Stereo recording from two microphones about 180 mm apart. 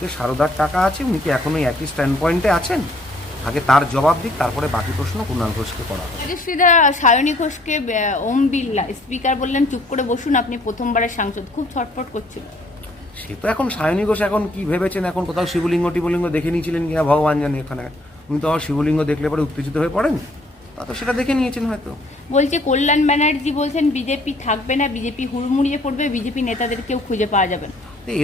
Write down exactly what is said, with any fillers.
সারদার টাকা আছে, উনি কি এখনো একই স্ট্যান্ড পয়েন্টে আছেন? আগে তার জবাব দিক, তারপরে বাকি প্রশ্ন কুণাল ঘোষকে করা হবে। রাজশ্রীদা সায়নী ঘোষকে ওম বিড়লা স্পিকার বললেন চুপ করে বসুন, আপনি প্রথমবারের সাংসদ, খুব ছটফট করছিল। সে তো এখন সায়নী ঘোষ এখন কি ভেবেছেন, এখন কোথাও শিবলিঙ্গ টিবলিঙ্গ দেখে নিয়েছিলেন কিনা ভগবান জানে। এখানে উনি তো শিবলিঙ্গ দেখলে পরে উত্তেজিত হয়ে পড়েন, তা তো সেটা দেখে নিয়েছেন হয়তো। বলছে কল্যাণ ব্যানার্জি বলছেন বিজেপি থাকবে না, বিজেপি হুড়মুড়িয়ে পড়বে, বিজেপি নেতাদের কেউ খুঁজে পাওয়া যাবে না।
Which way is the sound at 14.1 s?
10° left (ahead or behind).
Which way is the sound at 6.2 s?
50° left (ahead or behind).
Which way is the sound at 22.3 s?
40° left (ahead or behind).